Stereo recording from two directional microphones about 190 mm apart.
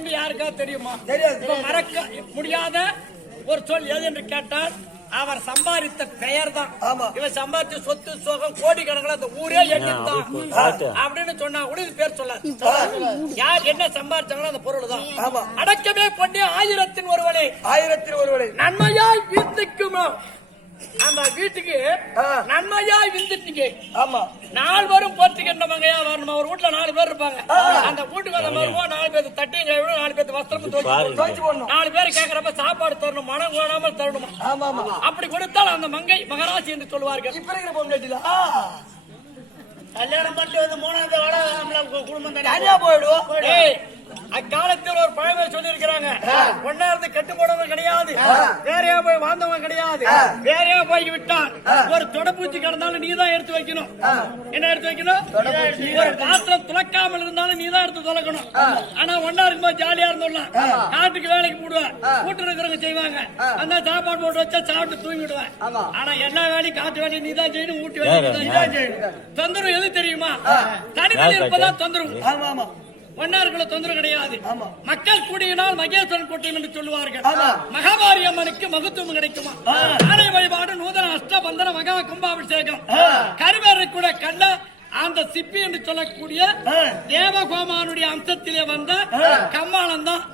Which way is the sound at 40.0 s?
15° right (ahead or behind).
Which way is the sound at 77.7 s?
5° right (ahead or behind).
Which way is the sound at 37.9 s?
20° left (ahead or behind).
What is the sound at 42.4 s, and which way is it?
A man's voice, 15° left (ahead or behind).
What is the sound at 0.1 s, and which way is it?
A man's voice, centre (ahead or behind).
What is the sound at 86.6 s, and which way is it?
A man's voice, 10° left (ahead or behind).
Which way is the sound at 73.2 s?
5° right (ahead or behind).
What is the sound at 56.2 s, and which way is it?
A man's voice, 5° right (ahead or behind).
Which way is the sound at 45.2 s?
15° right (ahead or behind).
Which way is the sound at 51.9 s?
5° right (ahead or behind).